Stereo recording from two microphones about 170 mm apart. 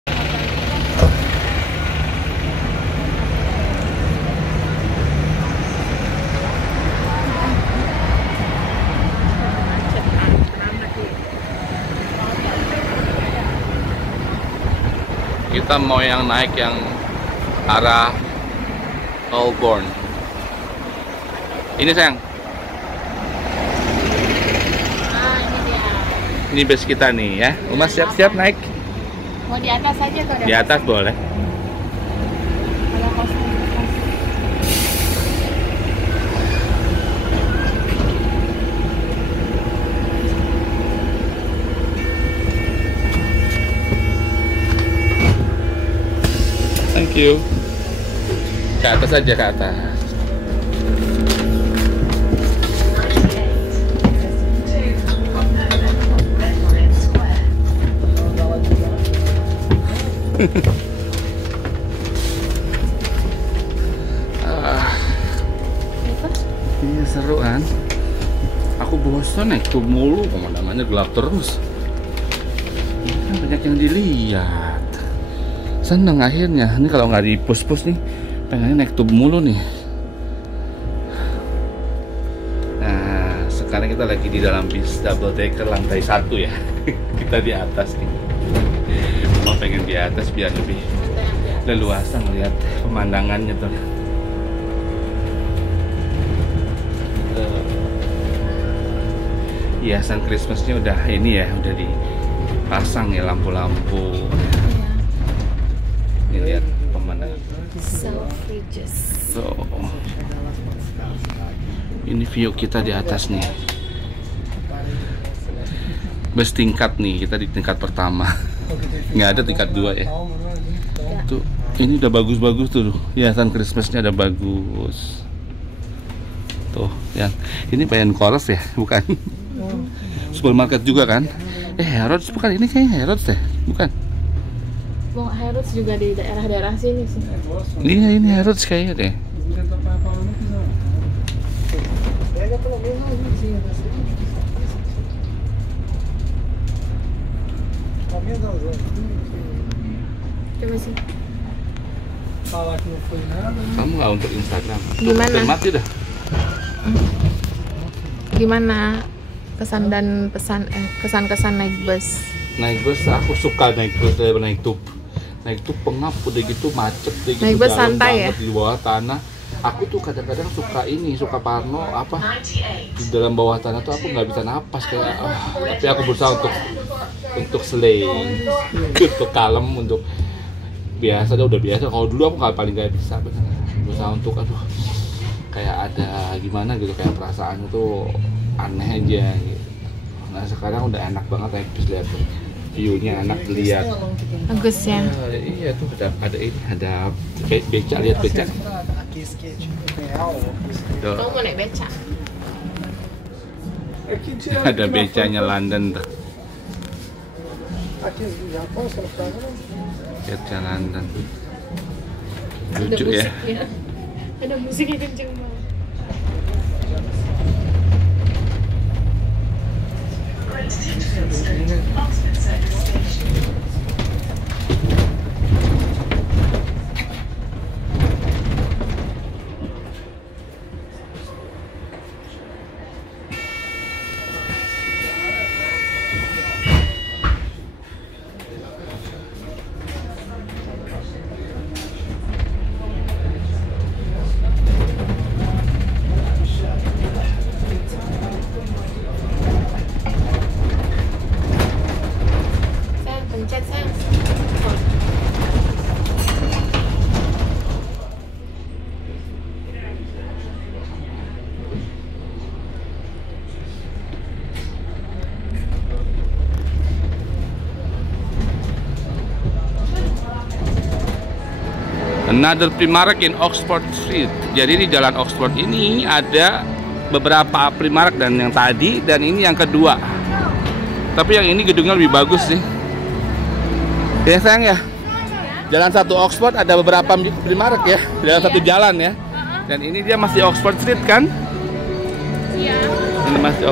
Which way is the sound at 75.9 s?
25° right (ahead or behind).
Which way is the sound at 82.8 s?
Centre (ahead or behind).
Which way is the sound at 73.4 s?
20° right (ahead or behind).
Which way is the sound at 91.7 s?
Centre (ahead or behind).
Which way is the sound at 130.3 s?
40° right (ahead or behind).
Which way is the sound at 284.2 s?
20° right (ahead or behind).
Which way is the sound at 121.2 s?
30° right (ahead or behind).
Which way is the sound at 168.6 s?
25° left (ahead or behind).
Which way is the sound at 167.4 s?
10° right (ahead or behind).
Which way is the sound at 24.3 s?
60° right (ahead or behind).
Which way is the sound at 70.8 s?
25° right (ahead or behind).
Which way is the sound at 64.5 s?
25° left (ahead or behind).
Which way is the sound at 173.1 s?
30° left (ahead or behind).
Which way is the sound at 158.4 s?
10° right (ahead or behind).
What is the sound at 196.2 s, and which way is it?
Speech, 60° left (ahead or behind).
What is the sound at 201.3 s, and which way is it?
Speech, 45° right (ahead or behind).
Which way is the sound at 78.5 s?
20° right (ahead or behind).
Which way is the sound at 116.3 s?
10° right (ahead or behind).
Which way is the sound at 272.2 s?
10° right (ahead or behind).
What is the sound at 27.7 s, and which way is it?
Speech, 20° right (ahead or behind).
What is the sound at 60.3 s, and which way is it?
Speech, 50° left (ahead or behind).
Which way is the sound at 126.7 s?
5° right (ahead or behind).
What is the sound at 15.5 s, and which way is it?
Speech, centre (ahead or behind).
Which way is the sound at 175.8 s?
30° left (ahead or behind).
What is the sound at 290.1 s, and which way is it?
Speech, 10° right (ahead or behind).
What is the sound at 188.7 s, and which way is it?
Speech, 30° left (ahead or behind).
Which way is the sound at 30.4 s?
10° left (ahead or behind).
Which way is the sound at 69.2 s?
5° left (ahead or behind).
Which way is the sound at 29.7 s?
35° right (ahead or behind).